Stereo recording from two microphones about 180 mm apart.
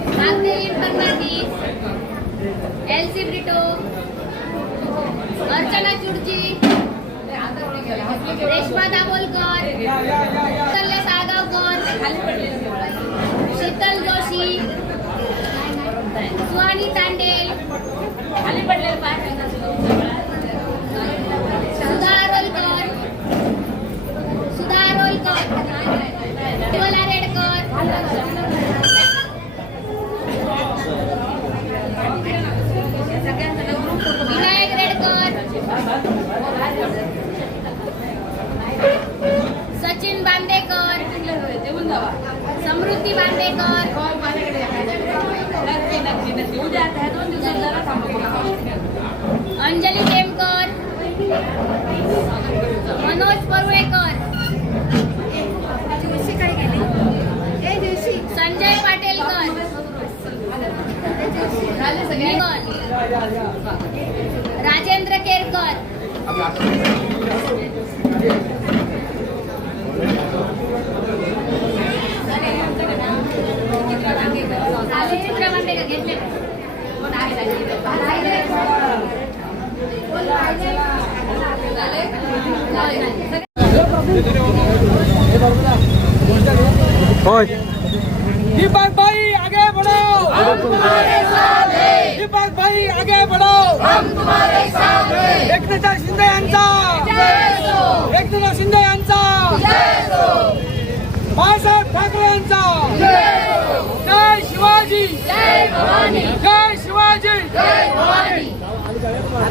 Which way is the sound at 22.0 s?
50° right (ahead or behind).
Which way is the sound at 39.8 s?
60° right (ahead or behind).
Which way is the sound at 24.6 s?
45° right (ahead or behind).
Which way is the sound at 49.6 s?
60° right (ahead or behind).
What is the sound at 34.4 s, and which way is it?
Child singing, 50° right (ahead or behind).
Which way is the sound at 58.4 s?
60° right (ahead or behind).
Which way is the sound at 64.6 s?
55° right (ahead or behind).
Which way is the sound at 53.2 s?
65° right (ahead or behind).